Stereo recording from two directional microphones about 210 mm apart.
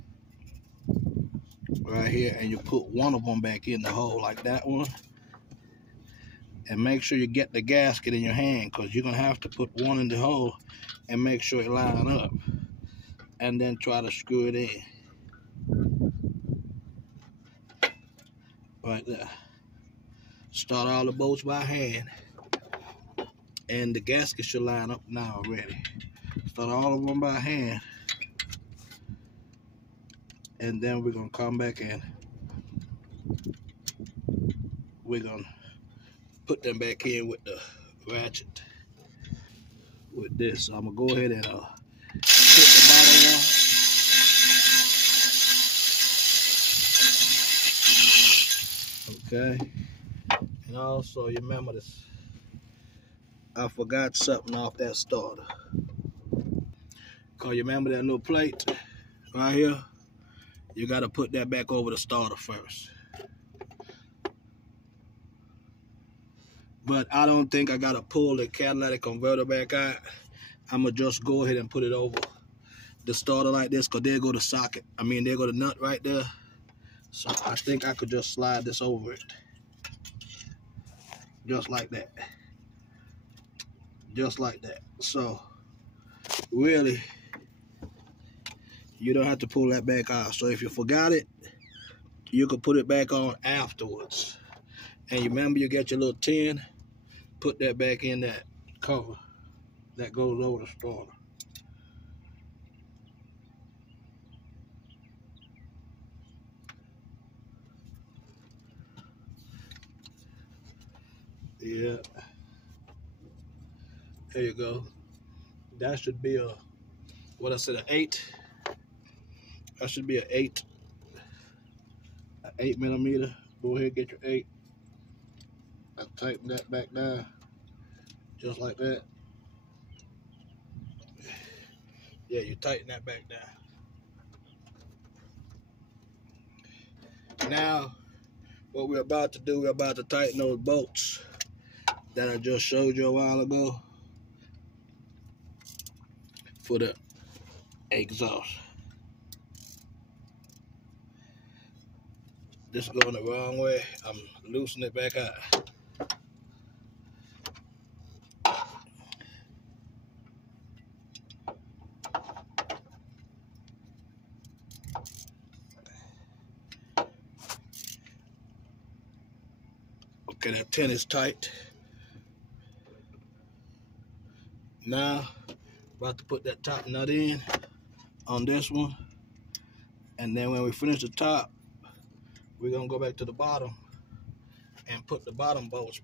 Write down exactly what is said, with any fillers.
right here, and you put one of them back in the hole like that one. And make sure you get the gasket in your hand, because you're going to have to put one in the hole and make sure it line up. And then try to screw it in. Right there. Start all the bolts by hand. And the gasket should line up now already. Start all of them by hand. And then we're going to come back in. We're going to put them back in with the ratchet. With this. So I'm going to go ahead and uh, put the bottom one. Okay. And also, you remember this. I forgot something off that starter. Because you remember that little plate right here? You got to put that back over the starter first. But I don't think I got to pull the catalytic converter back out. I'm going to just go ahead and put it over the starter like this, because there go the socket. I mean, there go the nut right there. So I think I could just slide this over it. Just like that. Just like that. So, really, you don't have to pull that back out. So if you forgot it, you can put it back on afterwards. And you remember, you get your little tin, put that back in that cover that goes over the starter. Yeah. There you go. That should be a, what I said, an eight. That should be an eight. An eight millimeter. Go ahead, get your eight. I tighten that back down. Just like that. Yeah, you tighten that back down. Now, what we're about to do, we're about to tighten those bolts that I just showed you a while ago for the exhaust. This is going the wrong way. I'm loosening it back out. Okay, that tin is tight. Now, about to put that top nut in on this one. And then when we finish the top, we're gonna go back to the bottom and put the bottom bolts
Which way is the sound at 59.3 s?
40° left (ahead or behind).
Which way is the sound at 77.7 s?
55° left (ahead or behind).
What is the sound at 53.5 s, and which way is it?
Speech, 40° left (ahead or behind).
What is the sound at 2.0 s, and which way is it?
Speech, 45° left (ahead or behind).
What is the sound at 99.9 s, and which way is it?
Speech, 50° left (ahead or behind).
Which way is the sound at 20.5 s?
45° left (ahead or behind).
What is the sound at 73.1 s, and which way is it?
Speech, 45° left (ahead or behind).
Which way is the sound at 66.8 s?
55° left (ahead or behind).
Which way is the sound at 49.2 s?
50° left (ahead or behind).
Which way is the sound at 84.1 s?
50° left (ahead or behind).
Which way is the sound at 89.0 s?
45° left (ahead or behind).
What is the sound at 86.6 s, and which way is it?
Speech, 55° left (ahead or behind).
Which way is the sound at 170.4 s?
40° left (ahead or behind).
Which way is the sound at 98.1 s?
50° left (ahead or behind).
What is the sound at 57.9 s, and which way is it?
Speech, 50° left (ahead or behind).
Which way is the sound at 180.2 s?
35° left (ahead or behind).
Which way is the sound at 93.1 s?
40° left (ahead or behind).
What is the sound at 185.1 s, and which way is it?
Speech, 45° left (ahead or behind).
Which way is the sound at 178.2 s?
35° left (ahead or behind).